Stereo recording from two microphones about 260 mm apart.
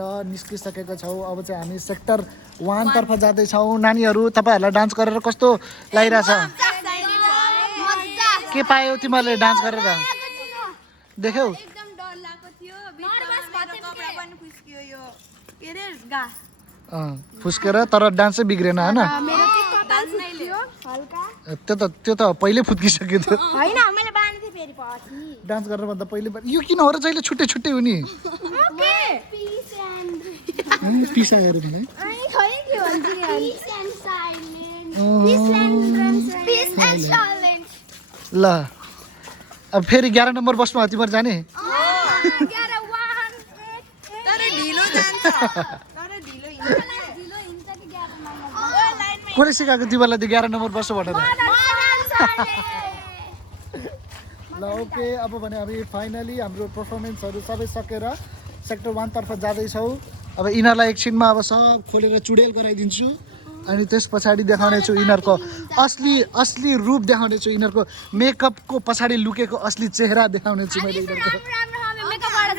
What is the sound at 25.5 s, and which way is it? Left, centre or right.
Speech, centre.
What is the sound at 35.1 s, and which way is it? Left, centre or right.
Speech, right.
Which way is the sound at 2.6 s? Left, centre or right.
Left.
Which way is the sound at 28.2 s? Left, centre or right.
Right.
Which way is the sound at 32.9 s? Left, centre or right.
Right.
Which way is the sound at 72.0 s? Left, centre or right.
Centre.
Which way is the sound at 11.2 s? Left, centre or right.
Centre.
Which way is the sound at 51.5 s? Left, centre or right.
Left.